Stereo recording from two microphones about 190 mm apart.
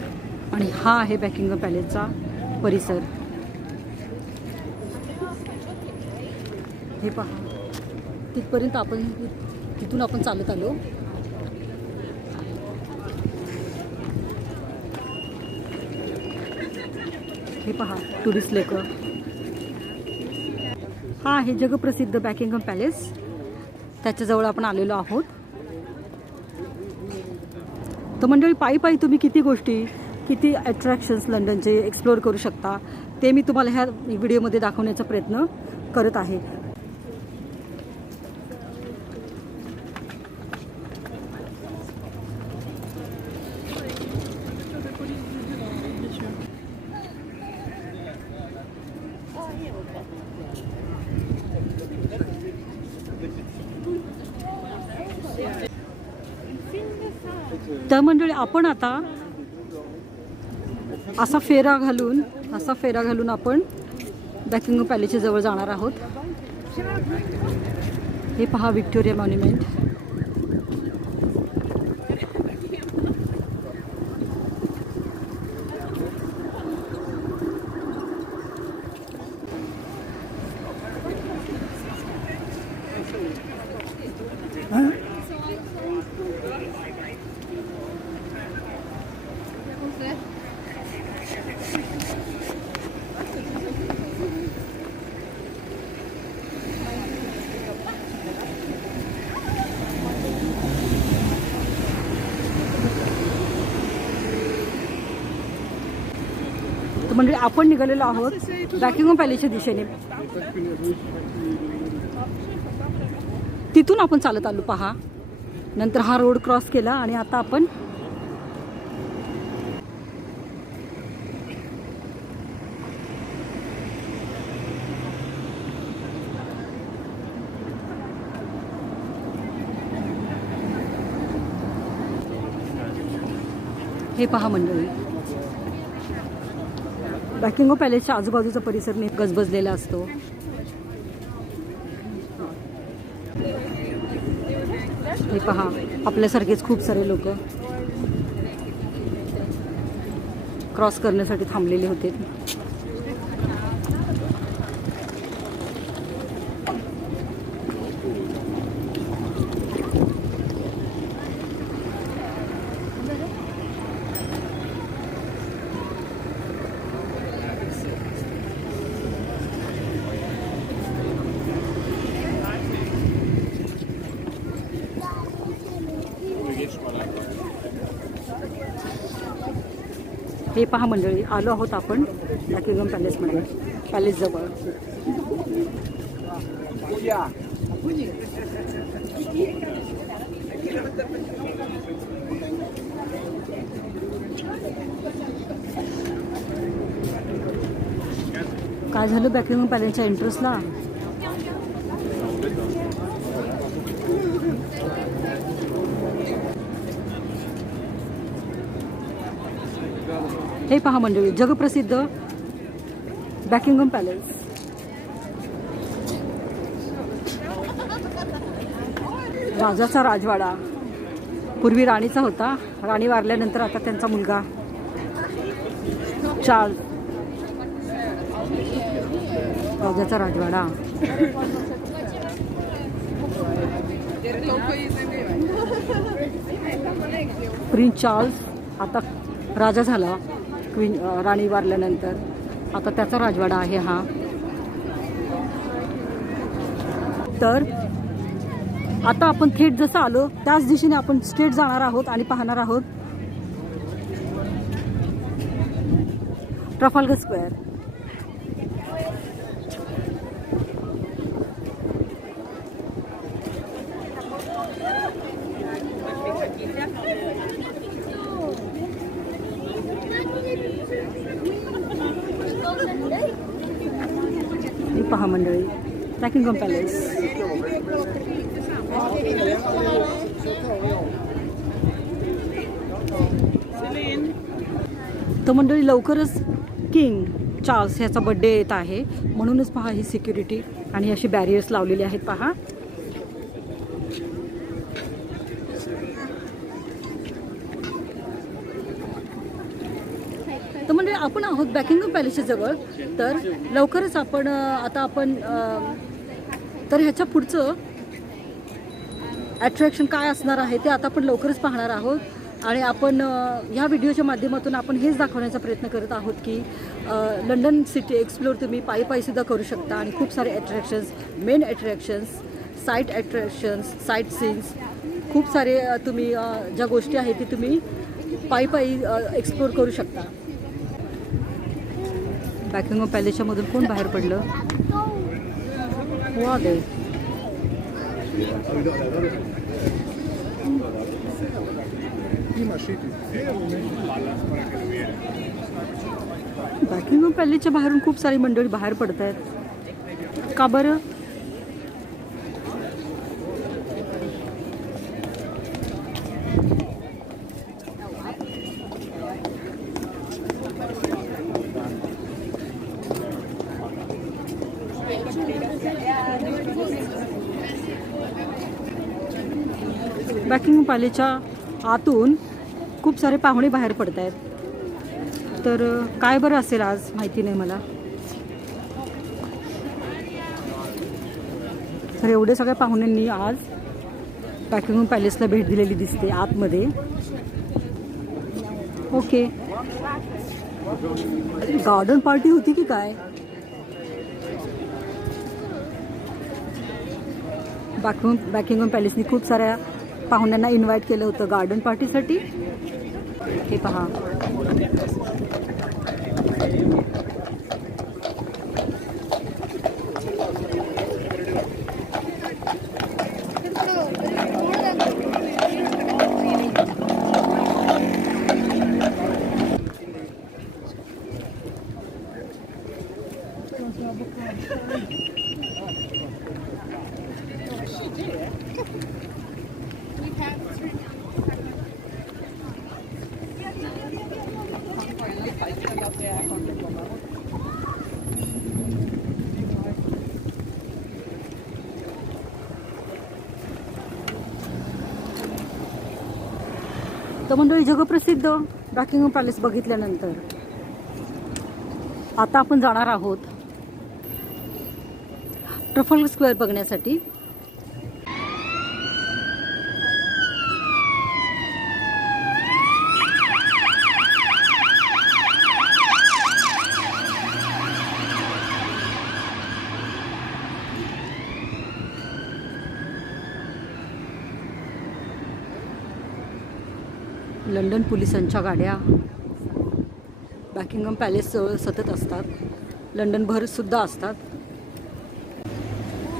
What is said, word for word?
आणि हा आहे बकिंगहॅम पॅलेसचा परिसर. हे पहा, तिथपर्यंत आपण तिथून आपण चालत आलो. हे पहा टुरिस्ट लेक. हा आहे जगप्रसिद्ध बकिंगहॅम पॅलेस, त्याच्याजवळ आपण आलेलो आहोत. तर मंडळी, पायी पायी तुम्ही किती गोष्टी, किती अट्रॅक्शन्स लंडनचे एक्सप्लोअर करू शकता ते मी तुम्हाला ह्या व्हिडिओमध्ये दाखवण्याचा प्रयत्न करत आहे. तर मंडळी, आपण आता असा फेरा घालून असा फेरा घालून आपण बकिंगहॅम पॅलेसच्या जवळ जाणार आहोत. हे पहा व्हिक्टोरिया मॉन्युमेंट. म्हणजे आपण निघालेलो आहोत बकिंगहॅम पॅलेसच्या दिशेने. तिथून आपण चालत आलो पहा. नंतर हा रोड क्रॉस केला आणि आता आपण हे पहा मंडळी, बकिंगहॅम पॅलेसच्या आजूबाजूचा परिसर नेहमी गजबजलेला असतो. हे पहा, आपल्यासारखेच खूप सारे लोक क्रॉस करण्यासाठी थांबलेले होते. हे पहा मंडळी, आलो आहोत आपण बकिंगहॅम पॅलेसमध्ये, पॅलेस जवळ. काय झालं बकिंगहॅम पॅलेसच्या एंट्रन्सला? हे पहा मंडळी, जगप्रसिद्ध बकिंगहॅम पॅलेस. राजाचा राजवाडा पूर्वी राणीचा होता. राणी वारल्यानंतर आता त्यांचा मुलगा चार्ल्स. राजाचा राजवाडा. प्रिन्स चार्ल्स आता राजा झाला क्वीन राणी वारल्यानंतर. आता त्याचा राजवाडा आहे हा. तर आता आपण थेट जसं आलो त्याच दिशेने आपण स्ट्रेट जाणार आहोत आणि पाहणार आहोत ट्रफाल्गर स्क्वेअर. Hindi pa ha मंडळी. Buckingham Palace. तर मंडळी लवकरच किंग चार्ल्स ह्याचा बर्थडे येत आहे, म्हणूनच पहा ही सिक्युरिटी आणि अशी बॅरियर्स लावलेली आहेत पहा. तर म्हणजे आपण आहोत बॅकिंगहॅम पॅलेसच्या जवळ. तर लवकरच आपण आता आपण तर ह्याच्या पुढचं अट्रॅक्शन काय असणार आहे ते आता आपण लवकरच पाहणार आहोत. आणि आपण ह्या व्हिडिओच्या माध्यमातून आपण हेच दाखवण्याचा प्रयत्न करत आहोत की लंडन सिटी एक्सप्लोर तुम्ही पायी पायीसुद्धा करू शकता आणि खूप सारे attractions, main attractions, site attractions, site scenes, खूप सारे तुम्ही ज्या गोष्टी आहेत ती तुम्ही पायी पायी एक्सप्लोर करू शकता. बॅकिंगहॅम पॅलेसच्या मधून कोण बाहेर पडलं? वा दे बॅकिंगहॅम पॅलेसच्या बाहेरून खूप सारी मंडळी बाहेर पडत आहेत. का बरं? बॅकिंगहॅम पॅलेसच्या आतून खूप सारे पाहुणे बाहेर पडत आहेत. तर काय बरं असेल आज माहिती नाही मला. तर एवढे सगळ्या पाहुण्यांनी आज बॅकिंगहॅम पॅलेसला भेट दिलेली दिसते आतमध्ये. ओके, गार्डन पार्टी होती की काय? बॅकिंगहॅम बॅकिंगहॅम पॅलेसनी खूप साऱ्या पाहुण्यांना इन्व्हाइट केलं होतं गार्डन पार्टीसाठी. हे पहा, तर मंडळी जगप्रसिद्ध बॅकिंगहॅम पॅलेस बघितल्यानंतर आता आपण जाणार आहोत ट्रफल्गर स्क्वेअर बघण्यासाठी. लंडन पोलिसांच्या गाड्या बॅकिंगहॅम पॅलेसजवळ सतत असतात, लंडनभर सुद्धा असतात.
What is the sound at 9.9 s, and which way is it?
Speech, 25° right (ahead or behind).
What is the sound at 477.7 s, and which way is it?
Speech, centre (ahead or behind).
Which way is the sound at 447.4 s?
20° left (ahead or behind).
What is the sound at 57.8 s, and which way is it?
Speech, centre (ahead or behind).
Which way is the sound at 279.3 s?
30° left (ahead or behind).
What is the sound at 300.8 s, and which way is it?
Chatter, centre (ahead or behind).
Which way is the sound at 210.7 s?
5° left (ahead or behind).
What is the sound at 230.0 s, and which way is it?
Speech, 15° left (ahead or behind).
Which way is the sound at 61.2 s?
Centre (ahead or behind).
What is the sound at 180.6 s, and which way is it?
Speech, 5° left (ahead or behind).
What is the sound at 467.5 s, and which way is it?
Emergency vehicle, 20° right (ahead or behind).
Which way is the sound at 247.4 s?
10° left (ahead or behind).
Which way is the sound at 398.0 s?
Centre (ahead or behind).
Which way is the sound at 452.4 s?
10° left (ahead or behind).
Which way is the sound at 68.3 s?
5° right (ahead or behind).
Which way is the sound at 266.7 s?
55° left (ahead or behind).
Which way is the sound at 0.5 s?
Centre (ahead or behind).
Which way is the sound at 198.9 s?
20° left (ahead or behind).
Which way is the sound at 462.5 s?
10° left (ahead or behind).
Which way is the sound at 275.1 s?
15° left (ahead or behind).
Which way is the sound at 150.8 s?
5° left (ahead or behind).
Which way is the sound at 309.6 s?
Centre (ahead or behind).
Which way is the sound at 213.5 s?
10° left (ahead or behind).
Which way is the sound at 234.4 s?
50° right (ahead or behind).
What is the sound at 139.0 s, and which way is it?
Speech, 5° left (ahead or behind).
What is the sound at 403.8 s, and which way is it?
Speech, 10° left (ahead or behind).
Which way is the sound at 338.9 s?
50° left (ahead or behind).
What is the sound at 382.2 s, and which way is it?
Speech, 15° left (ahead or behind).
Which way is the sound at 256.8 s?
10° left (ahead or behind).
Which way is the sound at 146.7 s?
15° left (ahead or behind).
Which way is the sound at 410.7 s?
10° left (ahead or behind).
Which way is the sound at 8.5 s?
25° right (ahead or behind).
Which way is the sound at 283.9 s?
60° left (ahead or behind).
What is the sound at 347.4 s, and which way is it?
Speech, 5° left (ahead or behind).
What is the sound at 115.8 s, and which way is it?
Speech, centre (ahead or behind).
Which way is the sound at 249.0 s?
10° left (ahead or behind).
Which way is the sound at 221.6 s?
5° left (ahead or behind).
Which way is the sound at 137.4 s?
15° left (ahead or behind).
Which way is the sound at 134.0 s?
Centre (ahead or behind).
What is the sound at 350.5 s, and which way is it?
Speech, 5° left (ahead or behind).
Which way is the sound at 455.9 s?
5° left (ahead or behind).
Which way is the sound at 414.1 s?
10° left (ahead or behind).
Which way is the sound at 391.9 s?
15° left (ahead or behind).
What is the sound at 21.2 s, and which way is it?
Speech, 5° left (ahead or behind).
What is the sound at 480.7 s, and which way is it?
Speech, centre (ahead or behind).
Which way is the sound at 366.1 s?
45° right (ahead or behind).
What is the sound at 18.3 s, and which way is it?
Speech, 10° left (ahead or behind).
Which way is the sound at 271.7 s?
30° right (ahead or behind).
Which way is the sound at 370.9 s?
Centre (ahead or behind).